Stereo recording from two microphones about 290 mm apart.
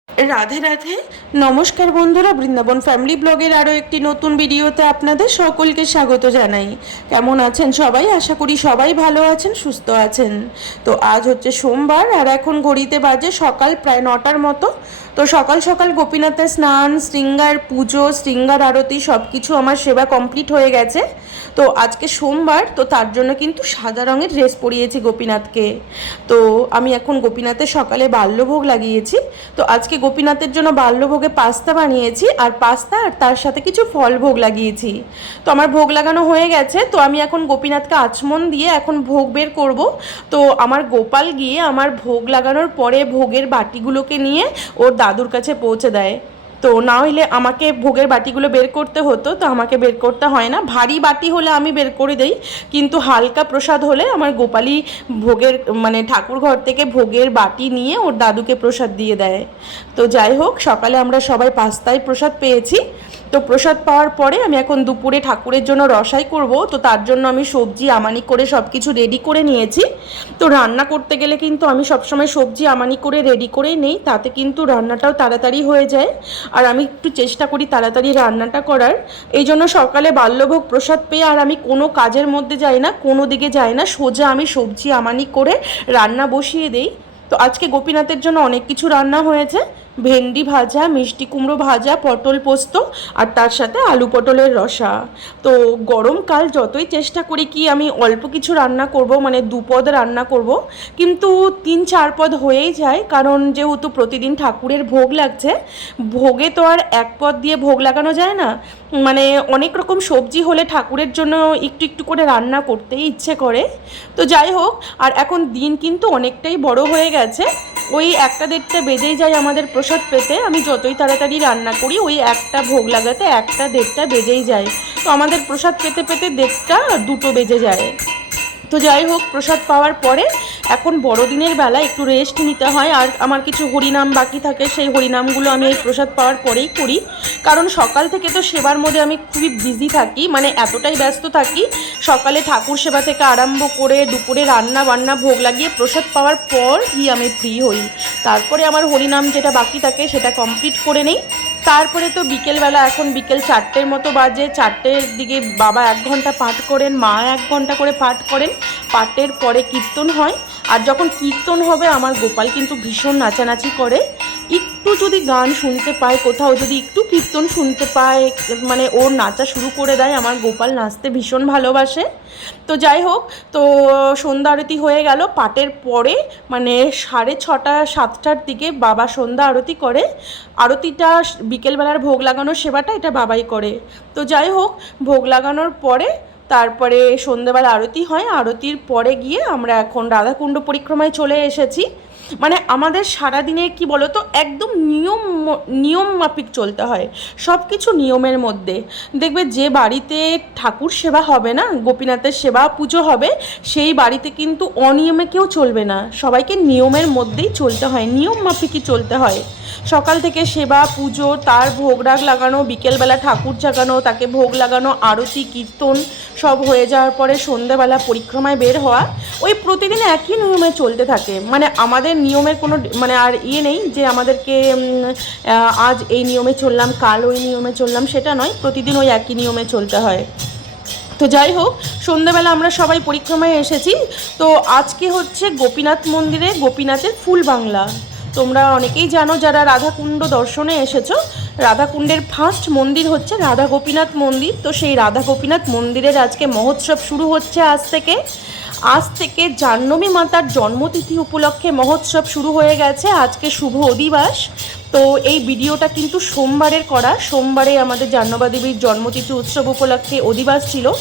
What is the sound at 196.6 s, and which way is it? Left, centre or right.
A woman's voice, centre.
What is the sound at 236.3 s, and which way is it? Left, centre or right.
Speech, centre.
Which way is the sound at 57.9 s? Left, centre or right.
Centre.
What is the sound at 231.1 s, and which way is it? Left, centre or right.
Speech, centre.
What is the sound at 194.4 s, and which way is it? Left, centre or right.
A woman's voice, centre.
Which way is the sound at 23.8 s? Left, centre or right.
Centre.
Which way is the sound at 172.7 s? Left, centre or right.
Centre.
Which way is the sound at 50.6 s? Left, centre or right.
Centre.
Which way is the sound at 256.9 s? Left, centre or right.
Centre.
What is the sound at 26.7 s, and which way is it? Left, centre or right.
A woman's voice, centre.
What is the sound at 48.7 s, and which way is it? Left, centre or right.
A woman's voice, centre.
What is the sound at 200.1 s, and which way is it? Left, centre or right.
A woman's voice, centre.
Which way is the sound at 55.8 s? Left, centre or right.
Centre.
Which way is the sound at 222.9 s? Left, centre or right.
Centre.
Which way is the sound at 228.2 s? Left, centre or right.
Centre.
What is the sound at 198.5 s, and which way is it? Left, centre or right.
Speech, left.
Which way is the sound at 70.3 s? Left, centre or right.
Left.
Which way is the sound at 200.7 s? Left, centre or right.
Left.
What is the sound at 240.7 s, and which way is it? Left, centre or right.
Speech, left.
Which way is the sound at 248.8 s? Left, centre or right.
Centre.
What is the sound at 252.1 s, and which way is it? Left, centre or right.
Speech, centre.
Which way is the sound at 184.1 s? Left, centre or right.
Centre.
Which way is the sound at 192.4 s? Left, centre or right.
Centre.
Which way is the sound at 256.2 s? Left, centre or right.
Centre.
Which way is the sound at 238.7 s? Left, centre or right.
Centre.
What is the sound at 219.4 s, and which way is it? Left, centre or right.
Speech, left.